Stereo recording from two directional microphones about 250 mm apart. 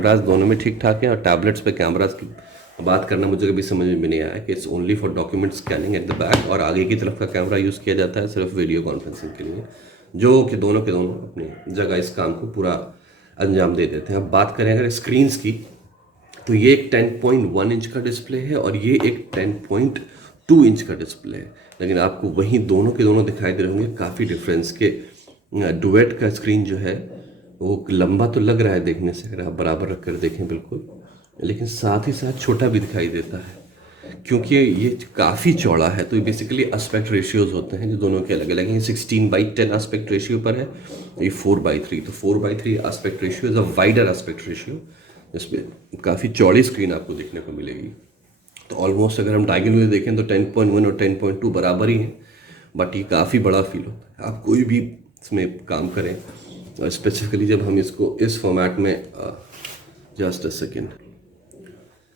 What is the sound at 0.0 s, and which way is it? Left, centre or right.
Speech, right.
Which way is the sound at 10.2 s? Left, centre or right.
Right.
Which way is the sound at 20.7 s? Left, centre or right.
Right.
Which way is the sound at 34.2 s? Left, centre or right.
Right.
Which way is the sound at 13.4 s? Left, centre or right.
Right.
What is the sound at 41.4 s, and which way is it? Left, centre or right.
Speech, right.